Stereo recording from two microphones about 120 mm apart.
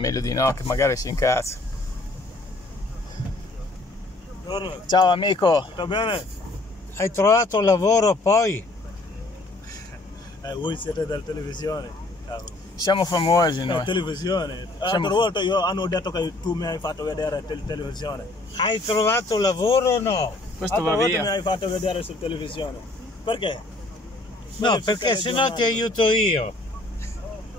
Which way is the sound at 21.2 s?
40° left (ahead or behind).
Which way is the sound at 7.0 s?
25° left (ahead or behind).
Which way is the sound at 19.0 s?
20° left (ahead or behind).